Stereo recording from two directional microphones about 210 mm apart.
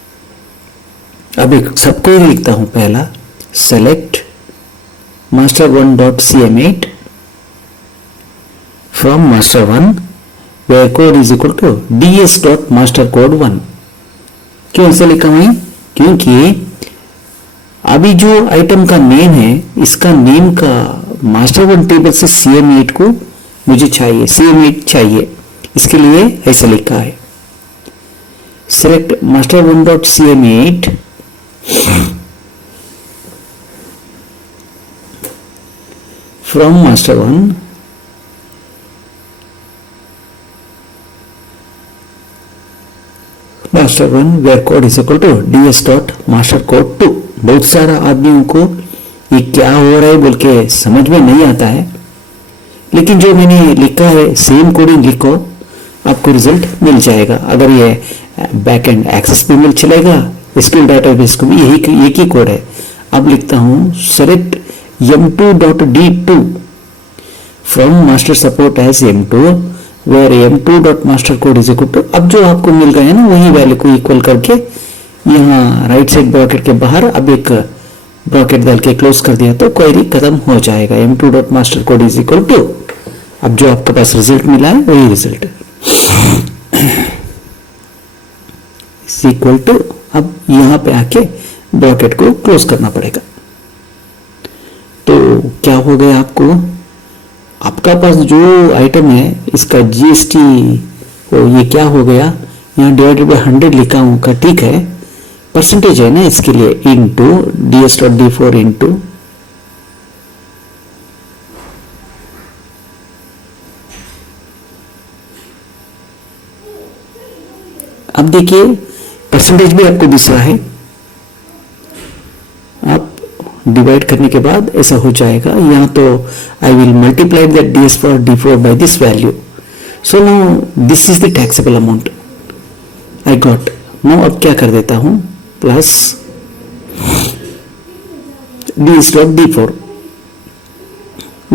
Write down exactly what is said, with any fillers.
अब एक सबको लिखता हूं। पहला select master one dot C M eight from master one where code is equal to D S dot master code one. क्यों ऐसे लिखा हुआ? क्योंकि अभी जो आइटम का नेम है इसका नेम का मास्टर वन टेबल से सी एम एट को मुझे चाहिए, सी एम एट चाहिए, इसके लिए ऐसा लिखा है। Select master one dot C M eight from master one master one where code is equal to D S dot master code to. बहुत सारा आदमियों को ये क्या हो रहा है बोल के समझ में नहीं आता है, लेकिन जो मैंने लिखा है सेम कोडिंग लिखो, आपको रिजल्ट मिल जाएगा। अगर ये बैकएंड एक्सेस पे मिल चलेगा, एसक्यूएल डेटाबेस को भी यही एक ही कोड है। अब लिखता हूं select M to dot D to from master support as M to where M to dot master code is equal to. अब जो आपको मिल गया है ना वही वैल्यू को इक्वल करके यहाँ राइट साइड ब्रैकेट के बाहर अब एक ब्रैकेट डाल के क्लोज कर दिया तो क्वेरी खत्म हो जाएगा। M to dot master code is equal to, अब जो आपके पास रिजल्ट मिला है वही रिजल्ट इज इक्वल टू। अब यहां पे आके ब्रैकेट को क्लोज करना पड़ेगा। तो क्या हो गया, आपको आपका पास जो आइटम है इसका जीएसटी हो, ये क्या हो गया, यहाँ डिवाइडेड बाय हंड्रेड लिखा हूं का, ठीक है, परसेंटेज है ना इसके लिए, into D S dot D four into अब देखिए परसेंटेज भी आपको दिख रहा है। आप डिवाइड करने के बाद ऐसा हो जाएगा। यहाँ तो I will multiply that D S for D four by this value, so now this is the taxable amount I got. Now अब क्या कर देता हूं, plus D S dot D four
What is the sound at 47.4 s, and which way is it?
Speech, 40° left (ahead or behind).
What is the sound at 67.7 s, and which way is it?
Speech, 35° left (ahead or behind).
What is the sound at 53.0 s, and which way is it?
A man's voice, 35° left (ahead or behind).